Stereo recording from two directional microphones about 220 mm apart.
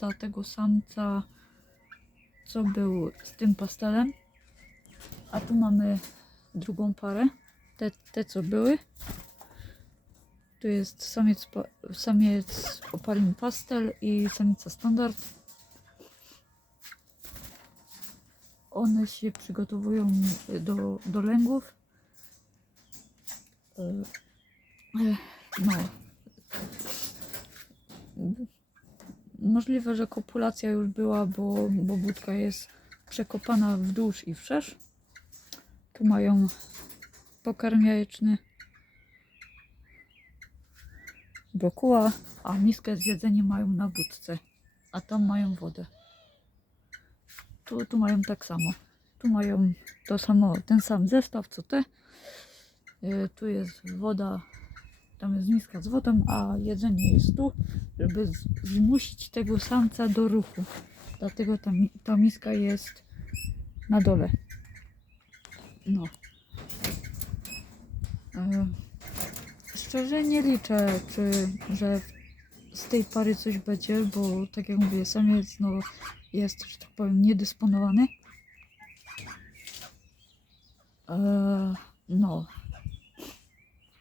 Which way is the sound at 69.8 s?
15° left (ahead or behind).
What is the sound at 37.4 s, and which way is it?
Speech, centre (ahead or behind).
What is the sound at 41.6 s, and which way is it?
Speech, 10° left (ahead or behind).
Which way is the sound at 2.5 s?
5° left (ahead or behind).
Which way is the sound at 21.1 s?
5° right (ahead or behind).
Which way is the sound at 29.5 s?
Centre (ahead or behind).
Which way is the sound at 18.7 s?
15° right (ahead or behind).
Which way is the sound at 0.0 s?
5° left (ahead or behind).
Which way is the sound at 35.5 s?
5° left (ahead or behind).